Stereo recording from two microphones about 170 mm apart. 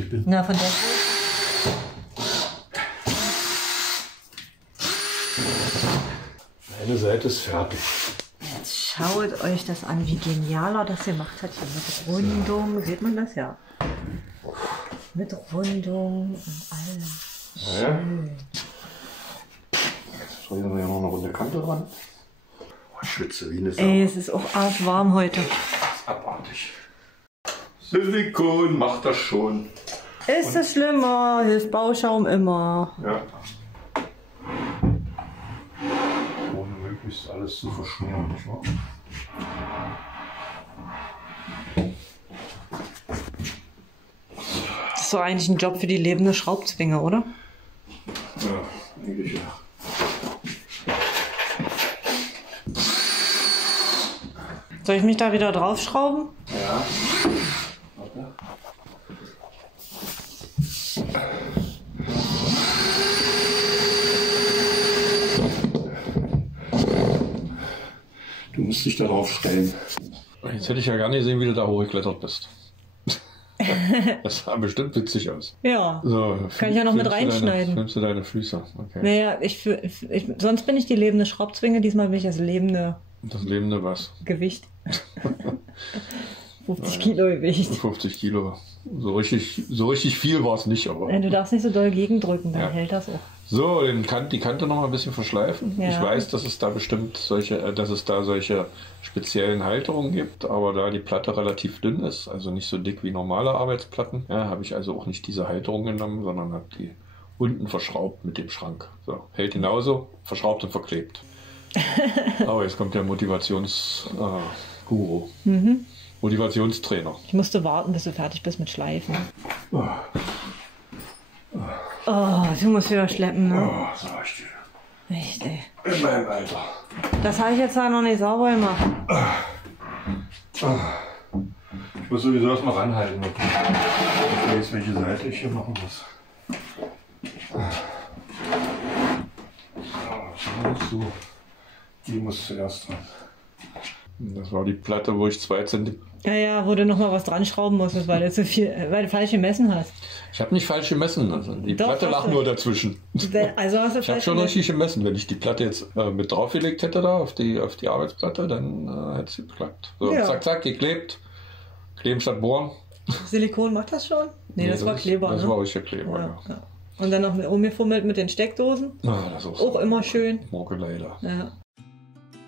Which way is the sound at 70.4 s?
30° right (ahead or behind).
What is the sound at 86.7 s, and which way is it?
Speech, 45° right (ahead or behind).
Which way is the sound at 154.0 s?
35° right (ahead or behind).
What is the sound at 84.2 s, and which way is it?
Speech, 55° right (ahead or behind).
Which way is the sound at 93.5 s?
30° right (ahead or behind).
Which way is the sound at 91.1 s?
45° right (ahead or behind).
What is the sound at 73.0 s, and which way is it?
Cough, 40° right (ahead or behind).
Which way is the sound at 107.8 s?
30° right (ahead or behind).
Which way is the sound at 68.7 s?
70° left (ahead or behind).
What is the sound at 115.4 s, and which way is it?
Speech, 40° right (ahead or behind).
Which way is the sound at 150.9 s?
30° right (ahead or behind).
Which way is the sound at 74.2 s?
30° right (ahead or behind).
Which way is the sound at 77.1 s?
45° right (ahead or behind).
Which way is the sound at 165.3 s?
30° right (ahead or behind).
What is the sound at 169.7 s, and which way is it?
Speech, 65° right (ahead or behind).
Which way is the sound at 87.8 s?
30° right (ahead or behind).